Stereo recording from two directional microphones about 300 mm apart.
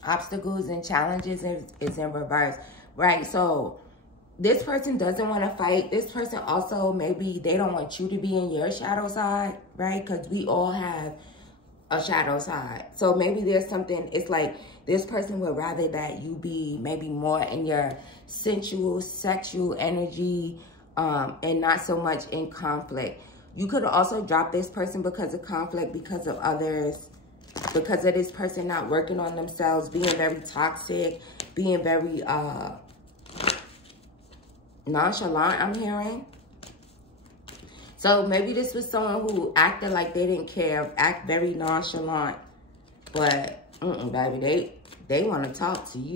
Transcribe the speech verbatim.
obstacles and challenges is in reverse, right? So this person doesn't want to fight. This person also, maybe they don't want you to be in your shadow side, right? Because we all have a shadow side. So maybe there's something, it's like this person would rather that you be maybe more in your sensual, sexual energy, um, and not so much in conflict. You could also drop this person because of conflict, because of others, because of this person not working on themselves, being very toxic, being very uh, nonchalant, I'm hearing. So maybe this was someone who acted like they didn't care, act very nonchalant, but mm-mm, baby, they, they want to talk to you.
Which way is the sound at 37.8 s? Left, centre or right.
Centre.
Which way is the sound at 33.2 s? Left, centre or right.
Centre.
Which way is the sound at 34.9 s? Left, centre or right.
Centre.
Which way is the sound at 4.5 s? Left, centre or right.
Centre.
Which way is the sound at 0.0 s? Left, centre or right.
Centre.